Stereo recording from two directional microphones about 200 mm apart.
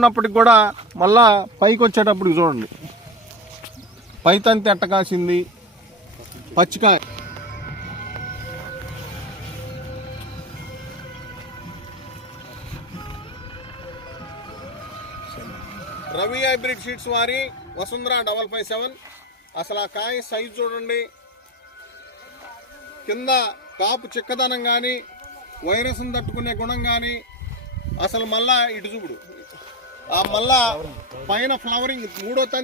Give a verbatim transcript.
ఉన్నప్పటికి కూడా మళ్ళా పైకి వచ్చేటప్పుడు చూడండి పైతంతి ఎట్ట కాసింది, పచ్చికాయ రవి హైబ్రిడ్ సీడ్స్ వారి వసుంధర డబల్ ఫైవ్ సెవెన్. అసలు ఆ కాయ సైజు చూడండి, కింద కాపు చిక్కదనం కానీ వైరస్ని తట్టుకునే గుణం కానీ అసలు మళ్ళా ఇటు చూపుడు ఆ మళ్ళా పైన ఫ్లవరింగ్ మూడో తంతి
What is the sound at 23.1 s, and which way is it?
Speech, 50° left (ahead or behind).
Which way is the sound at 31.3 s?
40° right (ahead or behind).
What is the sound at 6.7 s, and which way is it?
Speech, 40° right (ahead or behind).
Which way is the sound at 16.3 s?
65° left (ahead or behind).